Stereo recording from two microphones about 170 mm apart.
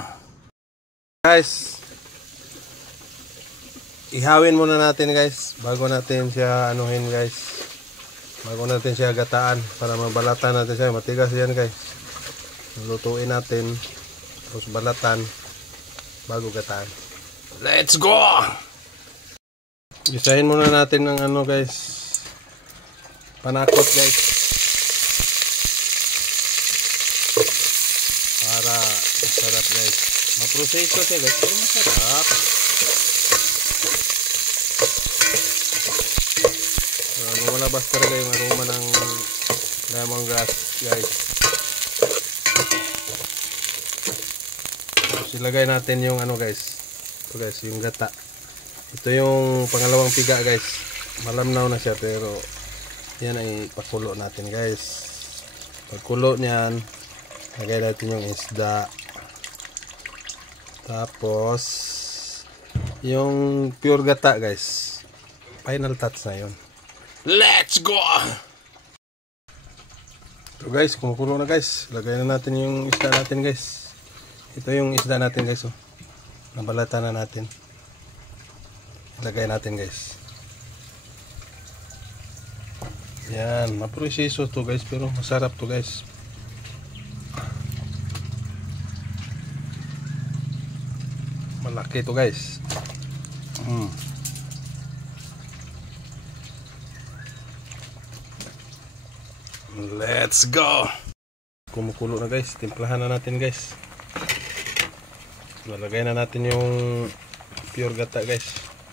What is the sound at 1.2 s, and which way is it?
Speech, 15° left (ahead or behind).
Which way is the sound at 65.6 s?
10° left (ahead or behind).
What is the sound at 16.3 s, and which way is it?
Speech, 20° left (ahead or behind).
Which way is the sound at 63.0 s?
25° left (ahead or behind).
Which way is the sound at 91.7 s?
5° left (ahead or behind).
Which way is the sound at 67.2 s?
20° left (ahead or behind).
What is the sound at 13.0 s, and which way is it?
Speech, 25° left (ahead or behind).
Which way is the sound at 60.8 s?
25° left (ahead or behind).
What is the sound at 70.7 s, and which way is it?
A man's voice, 15° left (ahead or behind).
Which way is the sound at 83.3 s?
15° left (ahead or behind).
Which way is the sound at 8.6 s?
15° left (ahead or behind).